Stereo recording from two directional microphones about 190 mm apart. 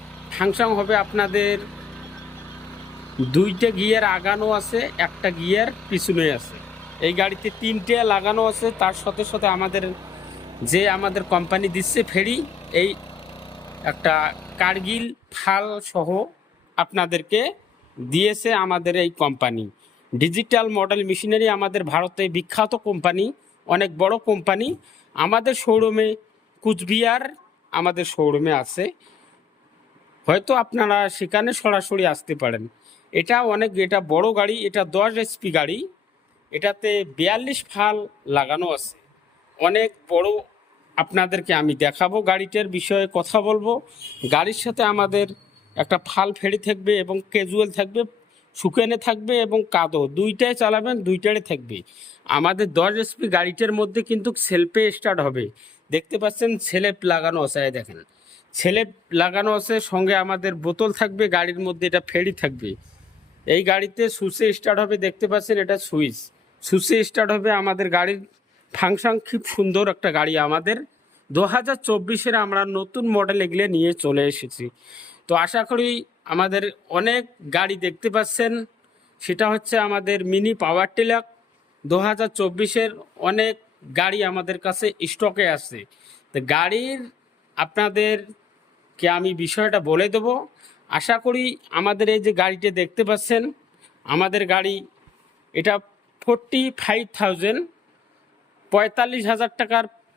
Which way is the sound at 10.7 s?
Centre (ahead or behind).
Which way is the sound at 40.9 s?
5° left (ahead or behind).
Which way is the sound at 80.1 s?
5° right (ahead or behind).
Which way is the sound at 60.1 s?
5° right (ahead or behind).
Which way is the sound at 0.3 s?
5° right (ahead or behind).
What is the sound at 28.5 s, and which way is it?
Speech, 45° left (ahead or behind).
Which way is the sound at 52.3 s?
5° right (ahead or behind).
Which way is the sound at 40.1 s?
Centre (ahead or behind).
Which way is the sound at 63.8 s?
Centre (ahead or behind).